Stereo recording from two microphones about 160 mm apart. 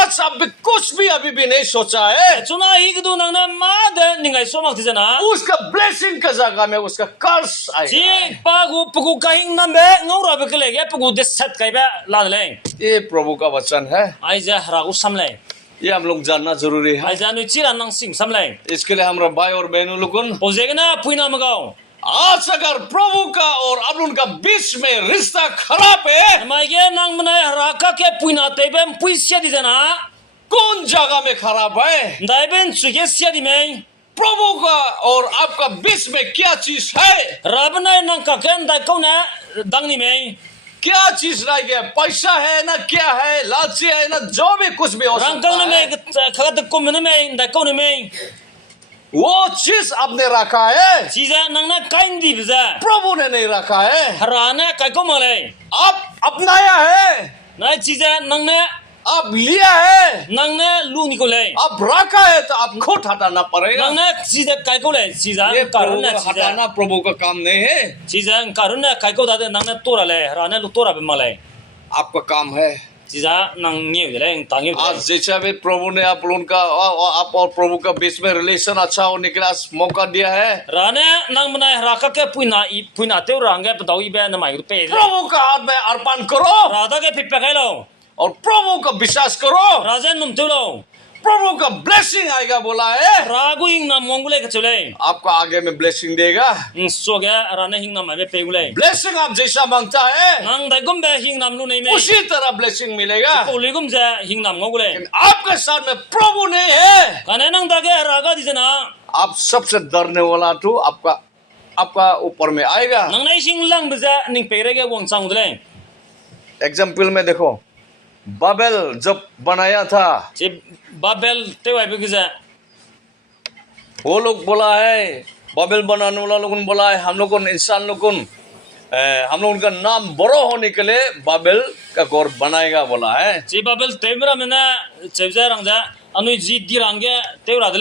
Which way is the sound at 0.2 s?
30° left (ahead or behind).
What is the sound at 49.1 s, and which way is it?
A man's voice, 35° left (ahead or behind).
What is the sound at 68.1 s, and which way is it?
A man's voice, 35° left (ahead or behind).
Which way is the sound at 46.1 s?
35° left (ahead or behind).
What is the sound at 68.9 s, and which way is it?
A woman's voice, 35° left (ahead or behind).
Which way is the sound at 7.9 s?
40° left (ahead or behind).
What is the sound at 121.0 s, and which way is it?
A man's voice, 35° left (ahead or behind).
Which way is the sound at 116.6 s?
20° left (ahead or behind).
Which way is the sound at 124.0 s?
25° left (ahead or behind).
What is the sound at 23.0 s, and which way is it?
Speech, 40° left (ahead or behind).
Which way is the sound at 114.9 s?
30° left (ahead or behind).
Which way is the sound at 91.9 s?
30° left (ahead or behind).